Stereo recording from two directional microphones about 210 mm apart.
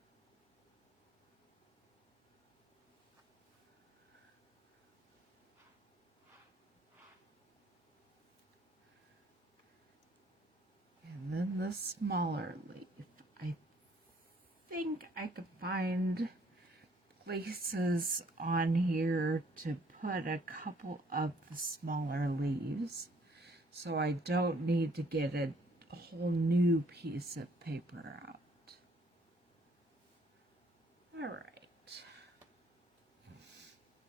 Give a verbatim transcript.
And then the smaller leaf. I think I could find places on here to put a couple of the smaller leaves, so I don't need to get a whole new piece of paper out. All right.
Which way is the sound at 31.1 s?
55° right (ahead or behind).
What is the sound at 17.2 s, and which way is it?
Speech, 50° right (ahead or behind).